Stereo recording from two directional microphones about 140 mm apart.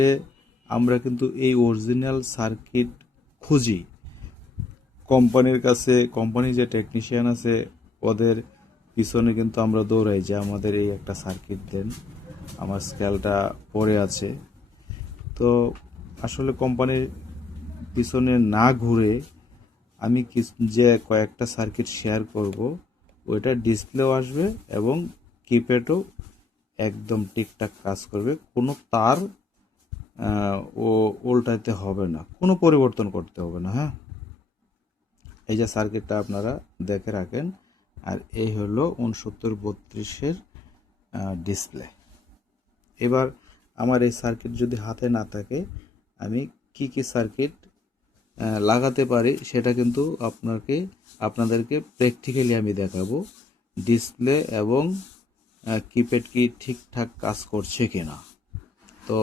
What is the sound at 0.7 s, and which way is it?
Speech, 20° left (ahead or behind).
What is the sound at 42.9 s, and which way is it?
Speech, 20° left (ahead or behind).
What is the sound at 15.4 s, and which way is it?
Speech, 25° left (ahead or behind).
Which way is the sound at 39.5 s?
20° left (ahead or behind).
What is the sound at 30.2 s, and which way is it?
Speech, 25° left (ahead or behind).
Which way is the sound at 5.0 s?
20° left (ahead or behind).